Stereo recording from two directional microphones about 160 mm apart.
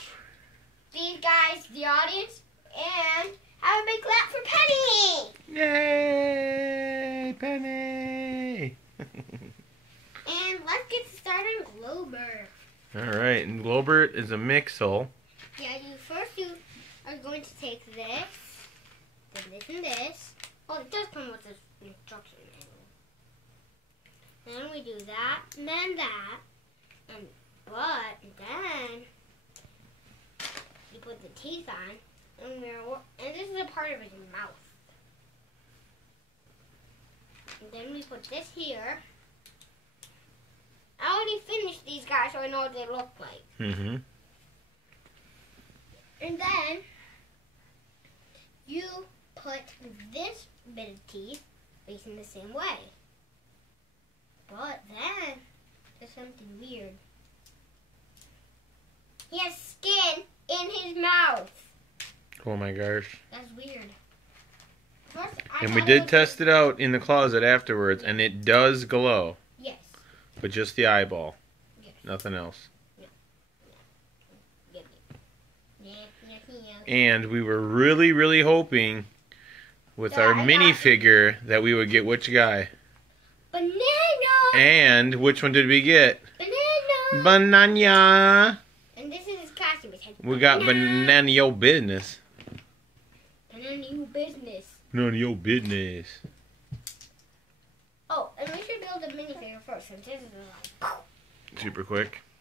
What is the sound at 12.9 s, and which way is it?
Speech, 10° right (ahead or behind).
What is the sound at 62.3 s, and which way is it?
Speech, 5° right (ahead or behind).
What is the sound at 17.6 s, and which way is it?
A child's voice, 35° left (ahead or behind).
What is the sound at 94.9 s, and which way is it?
Speech, centre (ahead or behind).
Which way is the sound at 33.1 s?
35° left (ahead or behind).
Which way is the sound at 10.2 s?
30° left (ahead or behind).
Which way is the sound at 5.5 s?
5° right (ahead or behind).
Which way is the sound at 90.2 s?
Centre (ahead or behind).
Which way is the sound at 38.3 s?
40° left (ahead or behind).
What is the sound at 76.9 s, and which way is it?
Speech, centre (ahead or behind).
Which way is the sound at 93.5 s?
30° left (ahead or behind).